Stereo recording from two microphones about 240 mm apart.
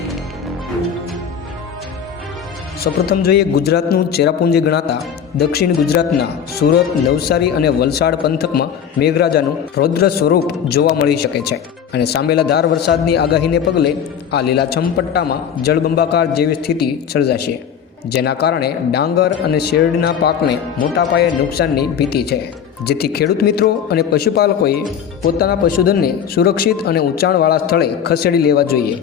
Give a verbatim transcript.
સૌપ્રથમ જોઈએ ગુજરાતનું ચેરાપુંજી ગણાતા દક્ષિણ ગુજરાતના સુરત, નવસારી અને વલસાડ પંથકમાં મેઘરાજાનું રૌદ્ર સ્વરૂપ જોવા મળી શકે છે અને સાંબેલાધાર વરસાદની આગાહીને પગલે આ લીલાછમ પટ્ટામાં જળબંબાકાર જેવી સ્થિતિ સર્જાશે, જેના કારણે ડાંગર અને શેરડીના પાકને મોટા પાયે નુકસાનની ભીતિ છે, જેથી ખેડૂત મિત્રો અને પશુપાલકોએ પોતાના પશુધનને સુરક્ષિત અને ઊંચાણવાળા સ્થળે ખસેડી લેવા જોઈએ।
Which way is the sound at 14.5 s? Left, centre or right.
Left.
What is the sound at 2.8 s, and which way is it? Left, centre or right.
A man's voice, left.